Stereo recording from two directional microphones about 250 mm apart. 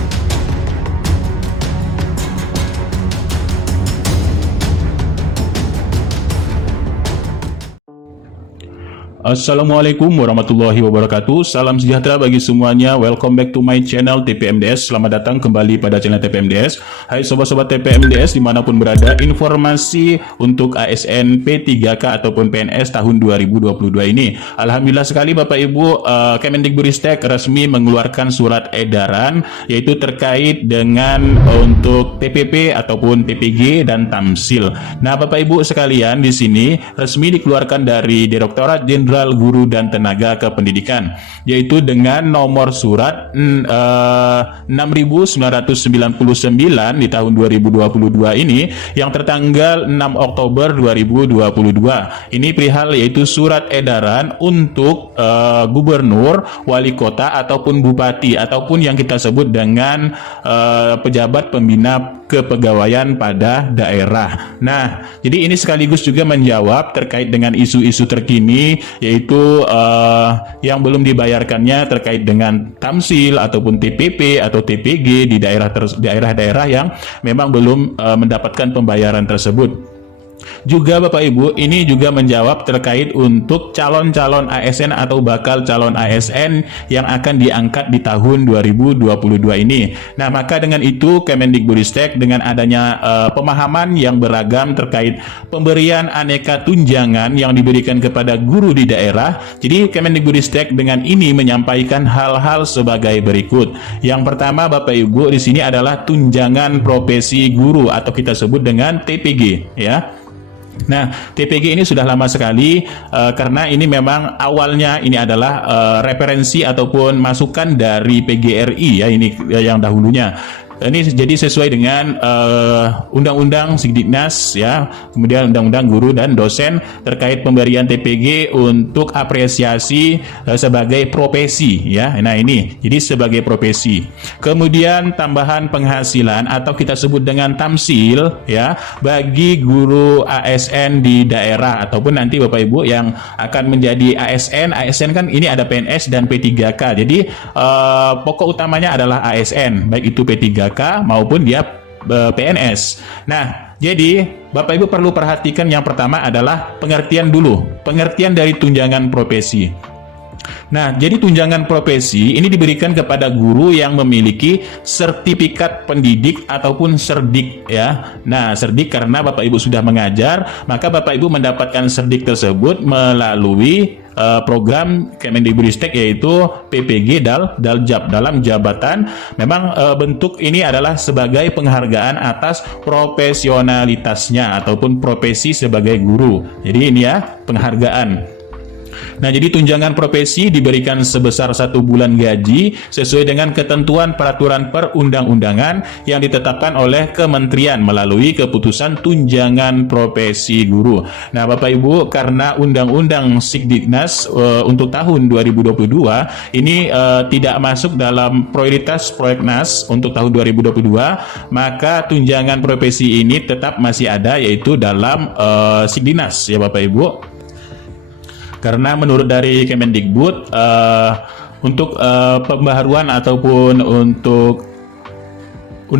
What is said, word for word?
Assalamualaikum warahmatullahi wabarakatuh. Salam sejahtera bagi semuanya. Welcome back to my channel T P M D S. Selamat datang kembali pada channel T P M D S. Hai sobat-sobat T P M D S dimanapun berada, informasi untuk A S N P tiga K ataupun P N S tahun dua ribu dua puluh dua ini. Alhamdulillah sekali Bapak Ibu, uh, Kemendikbudristek resmi mengeluarkan surat edaran yaitu terkait dengan uh, untuk T P P ataupun T P G dan Tamsil. Nah Bapak Ibu sekalian, di sini resmi dikeluarkan dari Direktorat Jenderal Guru dan Tenaga Kependidikan, yaitu dengan nomor surat uh, enam ribu sembilan ratus sembilan puluh sembilan di tahun dua ribu dua puluh dua ini, yang tertanggal enam Oktober dua ribu dua puluh dua. Ini perihal yaitu surat edaran untuk uh, gubernur, wali kota ataupun bupati ataupun yang kita sebut dengan uh, pejabat pembina kepegawaian pada daerah. Nah, jadi ini sekaligus juga menjawab terkait dengan isu-isu terkini, yaitu uh, yang belum dibayarkannya terkait dengan Tamsil ataupun T P P atau T P G di daerah-daerah yang memang belum uh, mendapatkan pembayaran tersebut. Juga Bapak Ibu, ini juga menjawab terkait untuk calon-calon A S N atau bakal calon A S N yang akan diangkat di tahun dua ribu dua puluh dua ini. Nah, maka dengan itu Kemendikbudristek dengan adanya uh, pemahaman yang beragam terkait pemberian aneka tunjangan yang diberikan kepada guru di daerah, jadi Kemendikbudristek dengan ini menyampaikan hal-hal sebagai berikut. Yang pertama Bapak Ibu, di sini adalah tunjangan profesi guru atau kita sebut dengan T P G ya. Nah, T P G ini sudah lama sekali uh, karena ini memang awalnya ini adalah uh, referensi ataupun masukan dari P G R I ya, ini uh, yang dahulunya. Ini jadi sesuai dengan Undang-Undang uh, Sidiknas ya, kemudian Undang-Undang Guru dan Dosen terkait pemberian T P G untuk apresiasi uh, sebagai profesi ya. Nah ini, jadi sebagai profesi. Kemudian tambahan penghasilan atau kita sebut dengan Tamsil ya bagi guru A S N di daerah ataupun nanti Bapak Ibu yang akan menjadi A S N. A S N kan ini ada P N S dan P tiga K. Jadi uh, pokok utamanya adalah A S N, baik itu P tiga K maupun dia P N S. Nah, jadi Bapak Ibu perlu perhatikan yang pertama adalah pengertian dulu, pengertian dari tunjangan profesi. Nah, jadi tunjangan profesi ini diberikan kepada guru yang memiliki sertifikat pendidik ataupun serdik ya. Nah, serdik karena Bapak Ibu sudah mengajar, maka Bapak Ibu mendapatkan serdik tersebut melalui Uh, program Kemendikbudristek yaitu P P G Dal Daljab dalam jabatan. Memang uh, bentuk ini adalah sebagai penghargaan atas profesionalitasnya ataupun profesi sebagai guru. Jadi ini ya penghargaan. Nah, jadi tunjangan profesi diberikan sebesar satu bulan gaji sesuai dengan ketentuan peraturan perundang-undangan yang ditetapkan oleh Kementerian melalui keputusan tunjangan profesi guru. Nah, Bapak Ibu, karena Undang-Undang Sidiknas uh, untuk tahun dua ribu dua puluh dua ini uh, tidak masuk dalam prioritas prolegnas untuk tahun dua ribu dua puluh dua, maka tunjangan profesi ini tetap masih ada yaitu dalam uh, Sidiknas ya Bapak Ibu. Karena menurut dari Kemendikbud uh, untuk uh, pembaharuan ataupun untuk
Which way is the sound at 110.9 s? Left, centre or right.
Left.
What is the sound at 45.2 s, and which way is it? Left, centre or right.
Mantra, left.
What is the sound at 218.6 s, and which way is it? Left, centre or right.
A man's voice, left.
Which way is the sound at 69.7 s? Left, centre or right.
Left.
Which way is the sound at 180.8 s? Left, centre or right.
Left.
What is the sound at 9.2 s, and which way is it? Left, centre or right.
A man's voice, left.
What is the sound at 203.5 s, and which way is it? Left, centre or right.
A man's voice, left.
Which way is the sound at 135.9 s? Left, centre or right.
Left.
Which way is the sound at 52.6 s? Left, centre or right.
Left.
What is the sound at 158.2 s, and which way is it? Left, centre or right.
Speech, left.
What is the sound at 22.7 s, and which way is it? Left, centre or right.
A man's voice, left.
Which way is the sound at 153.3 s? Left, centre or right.
Left.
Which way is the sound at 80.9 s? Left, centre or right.
Left.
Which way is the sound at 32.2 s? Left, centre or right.
Left.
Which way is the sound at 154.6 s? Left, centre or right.
Left.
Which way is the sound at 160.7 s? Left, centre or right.
Left.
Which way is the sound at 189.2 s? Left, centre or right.
Left.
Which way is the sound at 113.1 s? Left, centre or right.
Left.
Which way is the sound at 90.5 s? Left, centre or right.
Left.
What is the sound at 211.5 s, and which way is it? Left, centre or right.
A man's voice, left.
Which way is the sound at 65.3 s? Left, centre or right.
Left.